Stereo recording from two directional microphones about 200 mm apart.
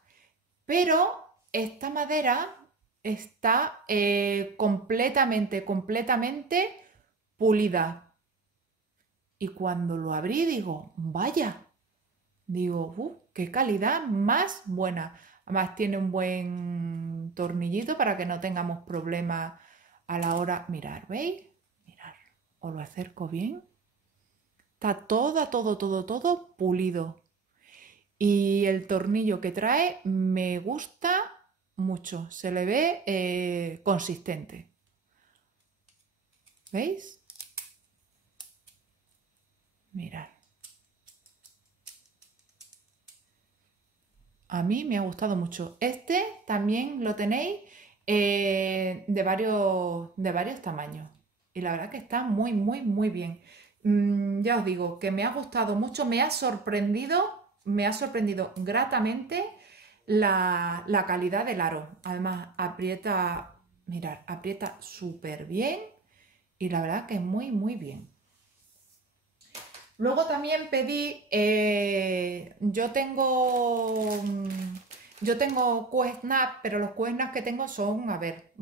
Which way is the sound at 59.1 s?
55° right (ahead or behind).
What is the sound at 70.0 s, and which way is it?
Speech, 55° right (ahead or behind).